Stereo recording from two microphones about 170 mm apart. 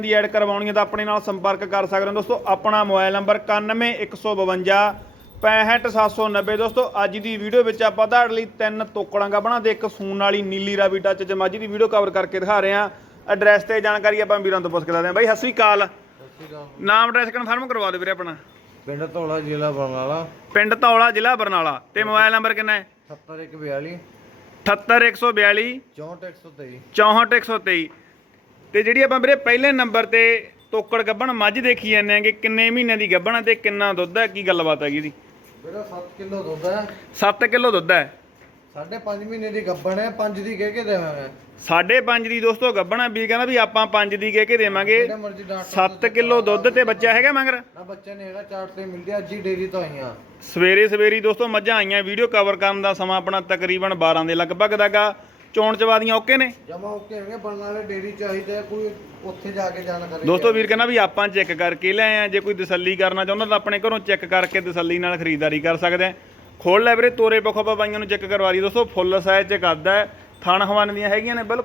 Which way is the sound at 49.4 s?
10° right (ahead or behind).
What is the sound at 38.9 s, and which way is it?
Speech, 35° right (ahead or behind).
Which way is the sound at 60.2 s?
10° right (ahead or behind).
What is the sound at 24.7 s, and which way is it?
A man's voice, 10° right (ahead or behind).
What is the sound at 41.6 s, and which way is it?
A man's voice, 10° right (ahead or behind).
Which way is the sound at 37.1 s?
10° right (ahead or behind).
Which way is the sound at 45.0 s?
35° right (ahead or behind).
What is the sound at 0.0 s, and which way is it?
A man's voice, 10° left (ahead or behind).